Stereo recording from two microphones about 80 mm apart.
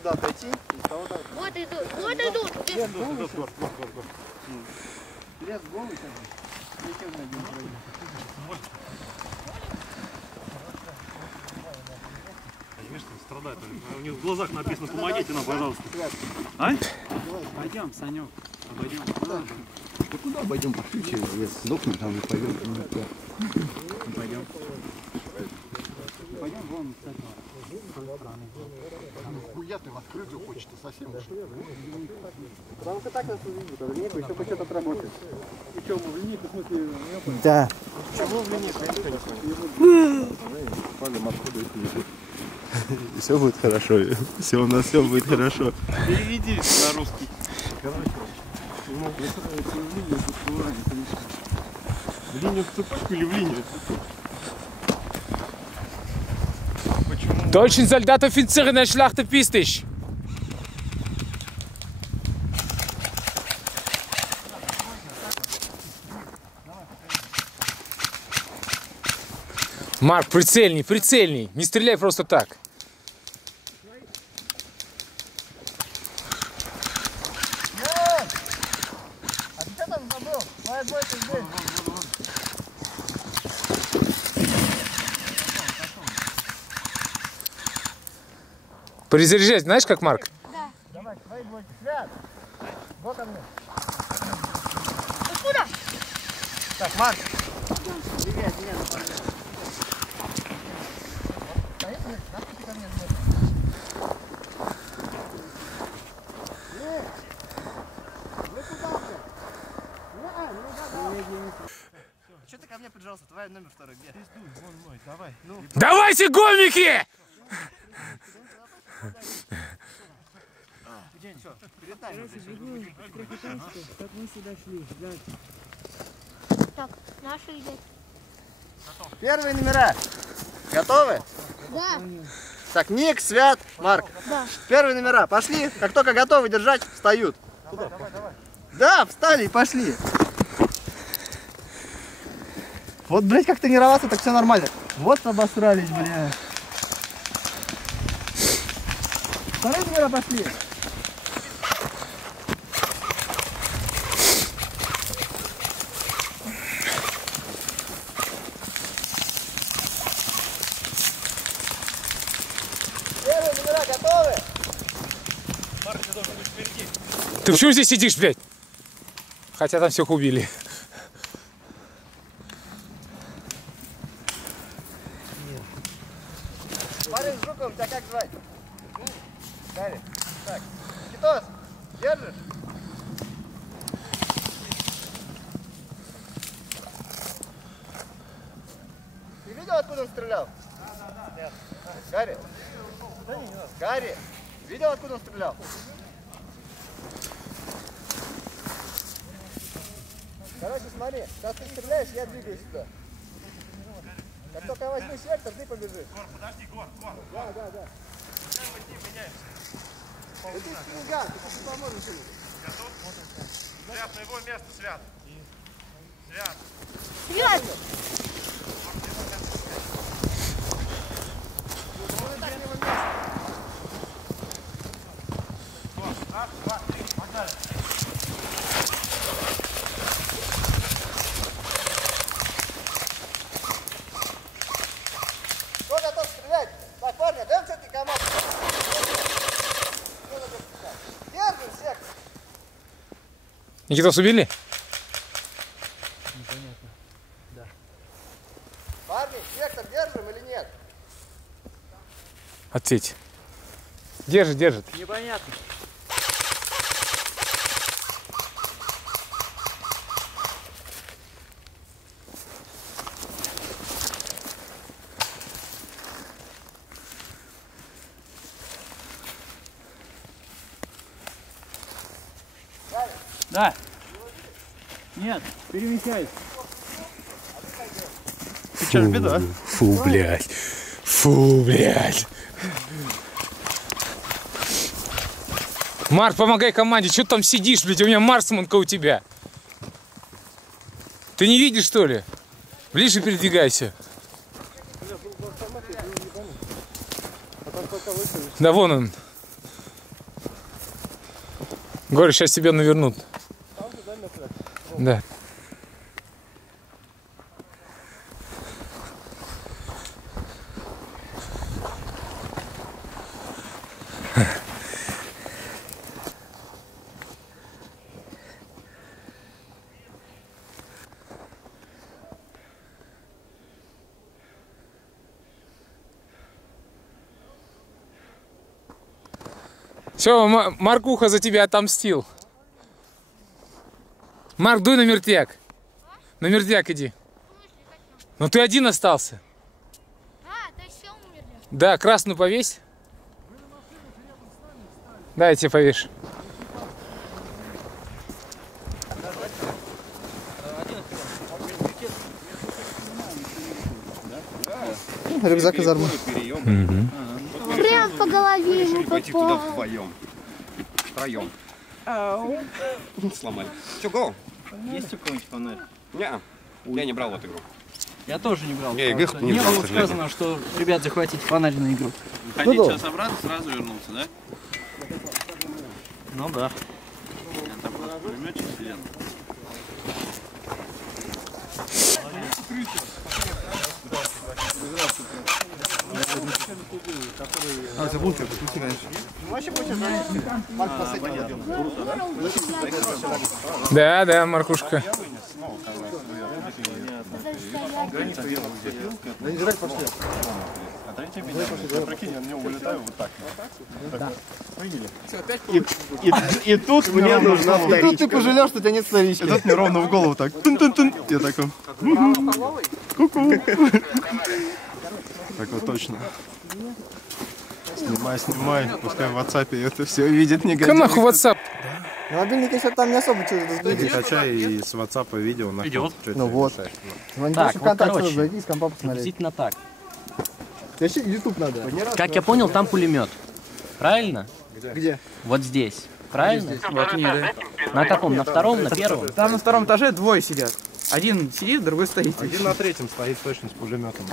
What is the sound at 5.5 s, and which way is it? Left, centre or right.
Speech, centre.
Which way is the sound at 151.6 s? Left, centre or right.
Centre.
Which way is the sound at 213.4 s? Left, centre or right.
Left.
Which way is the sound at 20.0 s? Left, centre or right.
Left.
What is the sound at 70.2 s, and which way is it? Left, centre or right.
Speech, centre.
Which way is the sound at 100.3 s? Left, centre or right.
Centre.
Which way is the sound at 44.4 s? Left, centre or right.
Centre.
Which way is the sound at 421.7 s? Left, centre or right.
Centre.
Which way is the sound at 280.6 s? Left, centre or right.
Centre.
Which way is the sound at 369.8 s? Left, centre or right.
Centre.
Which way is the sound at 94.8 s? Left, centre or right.
Right.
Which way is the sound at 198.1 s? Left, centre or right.
Right.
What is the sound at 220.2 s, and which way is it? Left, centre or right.
Walk, centre.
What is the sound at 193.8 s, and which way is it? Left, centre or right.
Speech, centre.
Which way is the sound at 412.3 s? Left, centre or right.
Right.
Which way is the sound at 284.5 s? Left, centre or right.
Centre.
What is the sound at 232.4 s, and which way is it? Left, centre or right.
Run, right.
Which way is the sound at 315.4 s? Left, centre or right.
Centre.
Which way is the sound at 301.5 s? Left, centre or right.
Centre.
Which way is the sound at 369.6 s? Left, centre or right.
Centre.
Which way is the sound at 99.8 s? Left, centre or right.
Left.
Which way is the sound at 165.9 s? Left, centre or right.
Right.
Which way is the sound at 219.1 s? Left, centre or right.
Left.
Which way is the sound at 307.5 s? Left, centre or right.
Centre.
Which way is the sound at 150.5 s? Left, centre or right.
Right.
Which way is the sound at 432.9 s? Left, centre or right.
Centre.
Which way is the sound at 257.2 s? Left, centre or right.
Centre.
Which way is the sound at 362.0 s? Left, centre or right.
Centre.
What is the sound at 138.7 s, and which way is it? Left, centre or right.
Speech, centre.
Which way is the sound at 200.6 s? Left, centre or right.
Right.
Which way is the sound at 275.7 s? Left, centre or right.
Right.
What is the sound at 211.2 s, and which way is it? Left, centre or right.
Speech, left.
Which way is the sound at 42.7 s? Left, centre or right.
Left.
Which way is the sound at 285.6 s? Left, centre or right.
Left.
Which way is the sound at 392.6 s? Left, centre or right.
Left.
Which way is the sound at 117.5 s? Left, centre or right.
Centre.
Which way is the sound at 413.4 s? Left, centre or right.
Left.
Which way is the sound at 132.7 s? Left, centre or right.
Centre.